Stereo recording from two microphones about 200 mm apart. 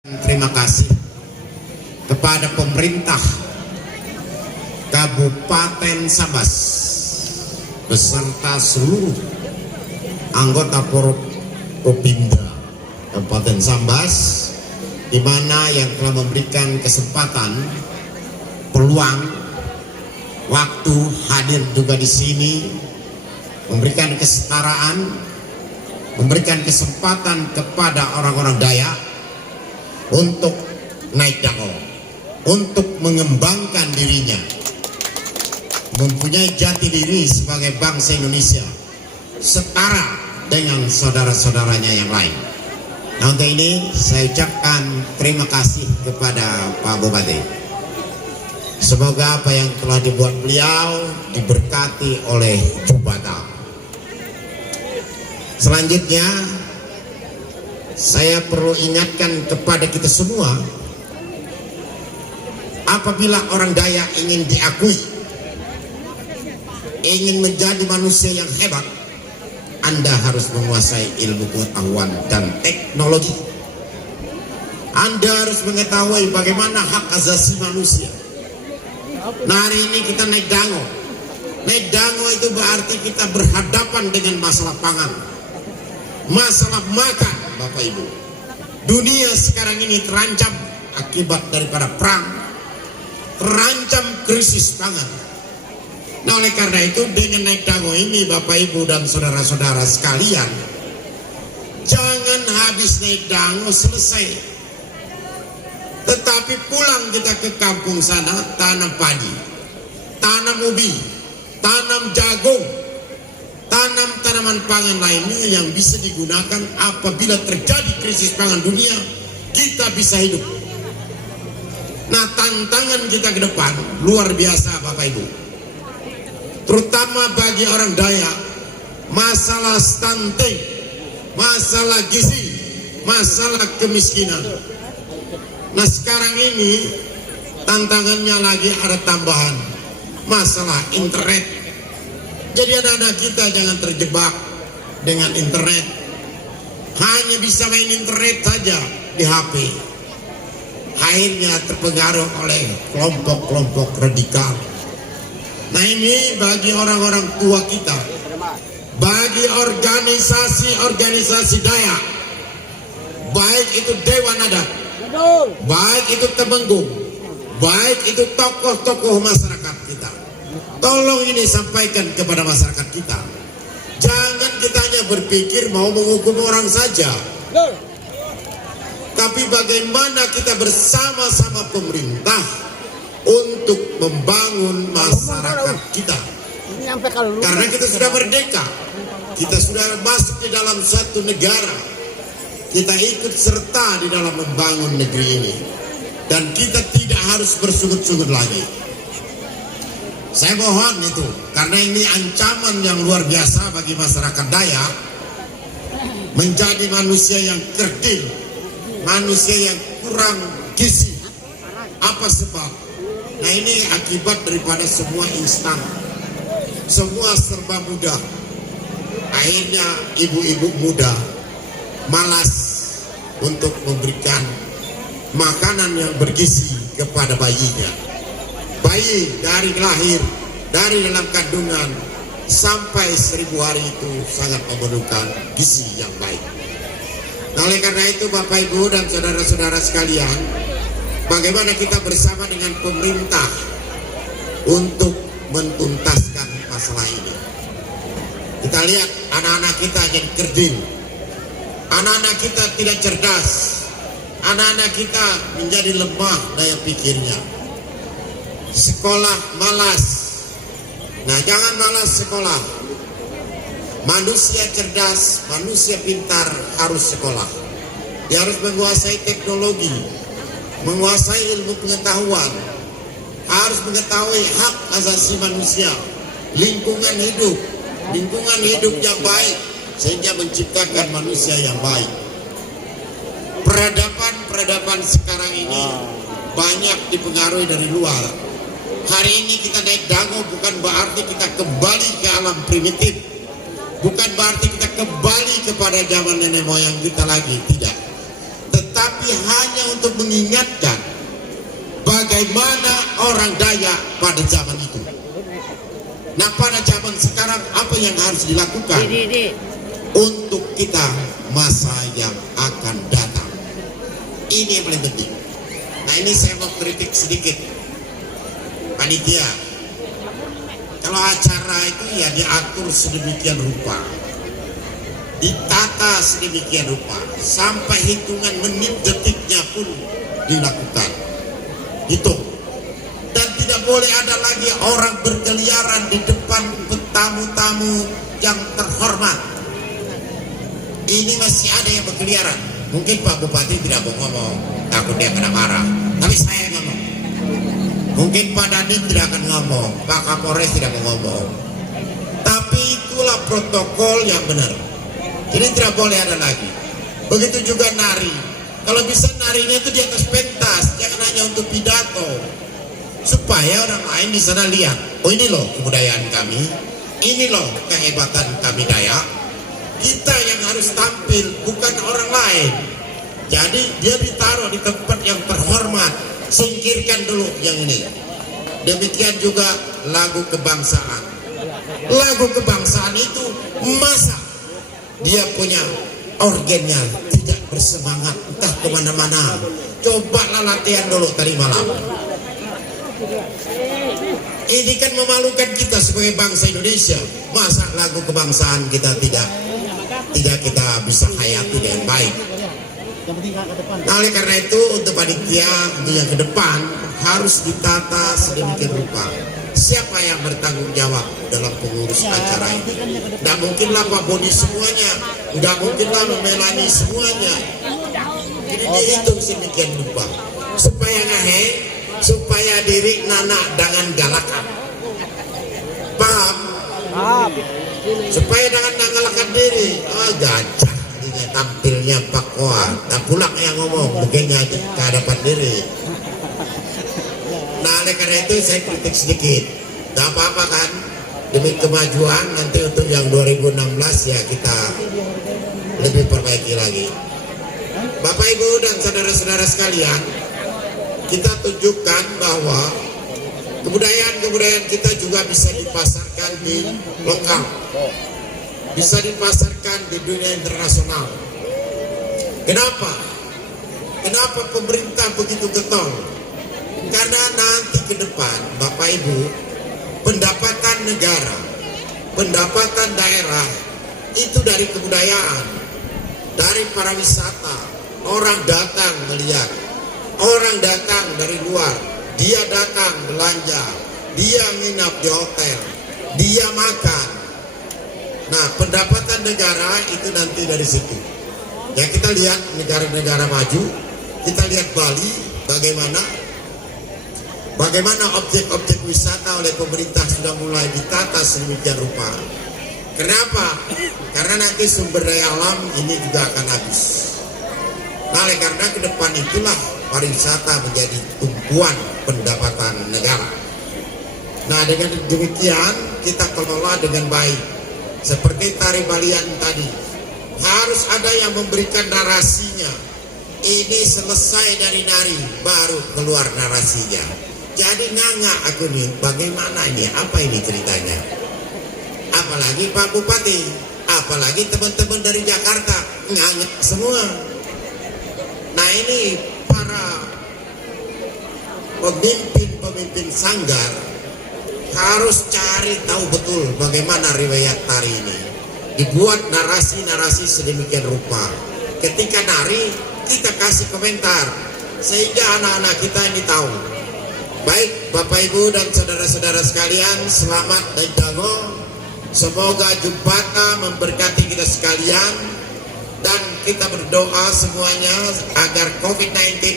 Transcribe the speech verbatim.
Terima kasih kepada pemerintah Kabupaten Sabas beserta seluruh anggota Forkopimda Kabupaten Sabas, di mana yang telah memberikan kesempatan, peluang, waktu hadir juga di sini, memberikan kesetaraan, memberikan kesempatan kepada orang-orang Dayak untuk naik dakwah, untuk mengembangkan dirinya, mempunyai jati diri sebagai bangsa Indonesia setara dengan saudara-saudaranya yang lain. Nah, untuk ini saya ucapkan terima kasih kepada Pak Bupati. Semoga apa yang telah dibuat beliau diberkati oleh Jubata. Selanjutnya saya perlu ingatkan kepada kita semua, apabila orang Dayak ingin diakui, ingin menjadi manusia yang hebat, Anda harus menguasai ilmu pengetahuan dan teknologi. Anda harus mengetahui bagaimana hak asasi manusia. Nah, hari ini kita naik dango. Naik dango itu berarti kita berhadapan dengan masalah pangan, masalah makan. Bapak Ibu, dunia sekarang ini terancam akibat daripada perang, terancam krisis pangan. Nah, oleh karena itu dengan naik dango ini, Bapak Ibu dan saudara-saudara sekalian, jangan habis naik dango selesai, tetapi pulang kita ke kampung sana, tanam padi, tanam ubi, tanam jagung, tanam tanaman pangan lainnya yang bisa digunakan apabila terjadi krisis pangan dunia, kita bisa hidup. Nah, tantangan kita ke depan luar biasa Bapak Ibu, terutama bagi orang Dayak, masalah stunting, masalah gizi, masalah kemiskinan. Nah, sekarang ini tantangannya lagi ada tambahan masalah internet. Jadi anak-anak kita jangan terjebak dengan internet, hanya bisa main internet saja di H P, akhirnya terpengaruh oleh kelompok-kelompok radikal. Nah, ini bagi orang-orang tua kita, bagi organisasi-organisasi Dayak, baik itu Dewan Nada, baik itu Temenggung, baik itu tokoh-tokoh masyarakat kita. Tolong ini sampaikan kepada masyarakat kita. Jangan kita hanya berpikir mau menghukum orang saja, tapi bagaimana kita bersama-sama pemerintah untuk membangun masyarakat kita. Karena kita sudah merdeka, kita sudah masuk di dalam satu negara, kita ikut serta di dalam membangun negeri ini, dan kita tidak harus bersungut-sungut lagi. Saya mohon itu, karena ini ancaman yang luar biasa bagi masyarakat Dayak, menjadi manusia yang kerdil, manusia yang kurang gizi. Apa sebab? Nah, ini akibat daripada semua instan, semua serba mudah. Akhirnya ibu-ibu muda malas untuk memberikan makanan yang bergizi kepada bayinya. Bayi dari lahir, dari dalam kandungan sampai seribu hari itu sangat memerlukan gizi yang baik. Nah, oleh karena itu Bapak Ibu dan saudara-saudara sekalian, bagaimana kita bersama dengan pemerintah untuk mentuntaskan masalah ini. Kita lihat anak-anak kita jadi kerdil, anak-anak kita tidak cerdas, anak-anak kita menjadi lemah daya pikirnya. Sekolah malas. Nah, jangan malas sekolah. Manusia cerdas, manusia pintar harus sekolah. Dia harus menguasai teknologi, menguasai ilmu pengetahuan, harus mengetahui hak asasi manusia, lingkungan hidup, lingkungan hidup yang baik, sehingga menciptakan manusia yang baik. Peradaban-peradaban sekarang ini banyak dipengaruhi dari luar. Hari ini kita naik dango bukan berarti kita kembali ke alam primitif, bukan berarti kita kembali kepada zaman nenek moyang kita lagi, tidak. Tetapi hanya untuk mengingatkan bagaimana orang Dayak pada zaman itu. Nah, pada zaman sekarang apa yang harus dilakukan untuk kita masa yang akan datang? Ini yang paling penting. Nah, ini saya mau kritik sedikit panitia. Kalau acara itu ya diatur sedemikian rupa, ditata sedemikian rupa, sampai hitungan menit detiknya pun dilakukan, hitung. Dan tidak boleh ada lagi orang berkeliaran di depan tamu-tamu yang terhormat. Ini masih ada yang berkeliaran. Mungkin Pak Bupati tidak mau ngomong, takut dia kena marah, tapi saya ngomong. Mungkin Pak Dandim tidak akan ngomong, Pak Kapolres tidak mau ngomong. Tapi itulah protokol yang benar. Jadi tidak boleh ada lagi. Begitu juga nari. Kalau bisa narinya itu di atas pentas, jangan hanya untuk pidato. Supaya orang lain di sana lihat, oh ini loh kebudayaan kami, ini loh kehebatan kami Dayak. Kita yang harus tampil, bukan orang lain. Jadi dia ditaruh di tempat yang terhormat. Singkirkan dulu yang ini. Demikian juga lagu kebangsaan. Lagu kebangsaan itu masa dia punya organnya tidak bersemangat, entah kemana-mana. Cobalah latihan dulu tadi malam. Ini kan memalukan kita sebagai bangsa Indonesia. Masa lagu kebangsaan kita tidak tidak kita bisa hayati dengan baik. Nah, oleh karena itu untuk panitia untuk yang ke depan harus ditata sedemikian rupa. Siapa yang bertanggung jawab dalam pengurus acara ini? Tidak mungkinlah Pak Bodi semuanya, tidak mungkinlah Melani semuanya. Jadi dihitung sedemikian rupa supaya ngahe, supaya diri nana dengan galakan. Paham? Supaya dengan galakan diri. Oh, gajah. Tampilnya Pak Koa, tak pulang yang ngomong, mungkin aja ke hadapan diri. Nah, oleh karena itu saya kritik sedikit. Gak apa-apa kan, demi kemajuan nanti untuk yang dua ribu enam belas ya kita lebih perbaiki lagi. Bapak Ibu dan saudara-saudara sekalian, kita tunjukkan bahwa kebudayaan-kebudayaan kita juga bisa dipasarkan di lokal, bisa dipasarkan di dunia internasional. Kenapa? Kenapa pemerintah begitu getol? Karena nanti ke depan, Bapak Ibu, pendapatan negara, pendapatan daerah itu dari kebudayaan, dari para wisata. Orang datang melihat, orang datang dari luar, dia datang belanja, dia nginap di hotel, dia makan. Nah, pendapatan negara itu nanti dari situ. Ya, kita lihat negara-negara maju, kita lihat Bali, bagaimana bagaimana objek-objek wisata oleh pemerintah sudah mulai ditata sedemikian rupa. Kenapa? Karena nanti sumber daya alam ini juga akan habis. Nah, oleh karena ke depan itulah pariwisata menjadi tumpuan pendapatan negara. Nah, dengan demikian kita kelola dengan baik. Seperti tari Balian tadi, harus ada yang memberikan narasinya. Ini selesai dari nari, baru keluar narasinya. Jadi nganga aku nih, bagaimana ini, apa ini ceritanya? Apalagi Pak Bupati, apalagi teman-teman dari Jakarta, nganga semua. Nah, ini para pemimpin-pemimpin sanggar harus cari tahu betul bagaimana riwayat tari ini. Dibuat narasi-narasi sedemikian rupa. Ketika nari, kita kasih komentar sehingga anak-anak kita ini tahu. Baik Bapak Ibu dan saudara-saudara sekalian, selamat dan dango. Semoga Jumpata memberkati kita sekalian, dan kita berdoa semuanya agar COVID sembilan belas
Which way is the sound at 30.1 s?
15° left (ahead or behind).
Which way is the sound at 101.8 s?
15° left (ahead or behind).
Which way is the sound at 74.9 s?
15° left (ahead or behind).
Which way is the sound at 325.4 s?
15° left (ahead or behind).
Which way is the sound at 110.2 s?
15° left (ahead or behind).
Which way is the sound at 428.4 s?
15° left (ahead or behind).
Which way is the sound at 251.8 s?
15° left (ahead or behind).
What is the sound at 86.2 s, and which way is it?
A man's voice, 15° left (ahead or behind).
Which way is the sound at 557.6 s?
15° left (ahead or behind).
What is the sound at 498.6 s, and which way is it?
Music, 15° left (ahead or behind).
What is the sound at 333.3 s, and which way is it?
A man's voice, 15° left (ahead or behind).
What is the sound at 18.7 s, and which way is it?
A man's voice, 15° left (ahead or behind).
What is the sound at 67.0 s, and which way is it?
A man's voice, 15° left (ahead or behind).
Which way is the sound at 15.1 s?
15° left (ahead or behind).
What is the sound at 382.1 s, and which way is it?
A man's voice, 15° left (ahead or behind).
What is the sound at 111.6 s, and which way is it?
A man's voice, 15° left (ahead or behind).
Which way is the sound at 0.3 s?
15° left (ahead or behind).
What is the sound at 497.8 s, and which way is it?
A man's voice, 15° left (ahead or behind).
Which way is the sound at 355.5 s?
15° left (ahead or behind).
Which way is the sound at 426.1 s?
15° left (ahead or behind).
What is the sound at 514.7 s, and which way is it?
Music, 15° left (ahead or behind).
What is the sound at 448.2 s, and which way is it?
A man's voice, 15° left (ahead or behind).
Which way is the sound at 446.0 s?
15° left (ahead or behind).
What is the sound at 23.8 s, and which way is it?
A man's voice, 15° left (ahead or behind).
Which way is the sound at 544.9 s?
15° left (ahead or behind).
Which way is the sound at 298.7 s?
20° left (ahead or behind).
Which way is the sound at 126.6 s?
15° left (ahead or behind).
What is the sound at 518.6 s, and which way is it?
Music, 15° left (ahead or behind).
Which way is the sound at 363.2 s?
15° left (ahead or behind).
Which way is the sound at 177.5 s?
30° left (ahead or behind).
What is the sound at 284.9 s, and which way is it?
A woman's voice, 20° left (ahead or behind).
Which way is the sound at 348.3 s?
15° left (ahead or behind).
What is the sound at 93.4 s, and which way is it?
A man's voice, 15° left (ahead or behind).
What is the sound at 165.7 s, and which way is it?
A man's voice, 15° left (ahead or behind).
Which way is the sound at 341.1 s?
15° left (ahead or behind).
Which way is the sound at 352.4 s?
15° left (ahead or behind).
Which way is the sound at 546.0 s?
15° left (ahead or behind).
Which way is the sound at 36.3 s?
15° left (ahead or behind).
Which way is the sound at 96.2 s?
20° left (ahead or behind).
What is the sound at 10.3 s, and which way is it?
A man's voice, 15° left (ahead or behind).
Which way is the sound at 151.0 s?
15° left (ahead or behind).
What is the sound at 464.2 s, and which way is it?
A man's voice, 15° left (ahead or behind).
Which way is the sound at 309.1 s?
40° left (ahead or behind).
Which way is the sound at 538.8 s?
15° left (ahead or behind).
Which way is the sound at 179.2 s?
15° left (ahead or behind).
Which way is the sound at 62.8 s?
15° left (ahead or behind).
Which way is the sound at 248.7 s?
15° left (ahead or behind).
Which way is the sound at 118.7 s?
15° left (ahead or behind).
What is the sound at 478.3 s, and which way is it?
A man's voice, 15° left (ahead or behind).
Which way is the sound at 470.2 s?
15° left (ahead or behind).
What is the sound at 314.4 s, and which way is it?
A man's voice, 20° left (ahead or behind).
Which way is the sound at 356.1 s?
15° left (ahead or behind).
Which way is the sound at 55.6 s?
15° left (ahead or behind).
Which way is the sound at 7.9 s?
15° left (ahead or behind).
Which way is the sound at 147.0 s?
15° left (ahead or behind).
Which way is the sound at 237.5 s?
15° left (ahead or behind).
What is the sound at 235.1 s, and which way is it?
A man's voice, 15° left (ahead or behind).